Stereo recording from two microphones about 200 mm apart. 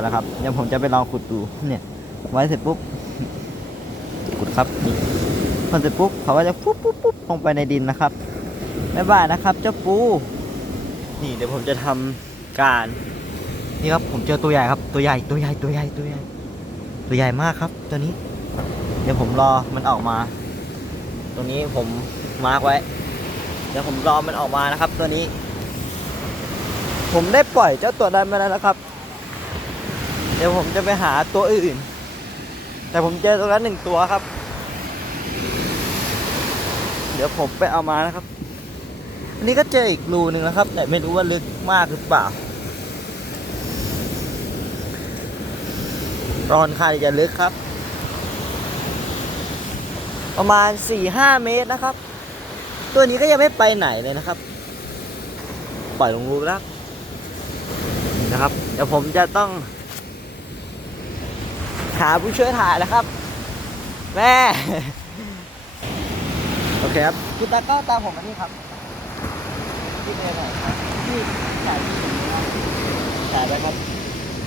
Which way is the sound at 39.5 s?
15° right (ahead or behind).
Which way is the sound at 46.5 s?
20° right (ahead or behind).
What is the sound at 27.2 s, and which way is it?
Speech, 10° right (ahead or behind).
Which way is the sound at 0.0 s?
10° right (ahead or behind).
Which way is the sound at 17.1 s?
Centre (ahead or behind).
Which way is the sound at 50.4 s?
15° right (ahead or behind).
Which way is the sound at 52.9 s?
15° right (ahead or behind).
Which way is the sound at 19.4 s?
20° right (ahead or behind).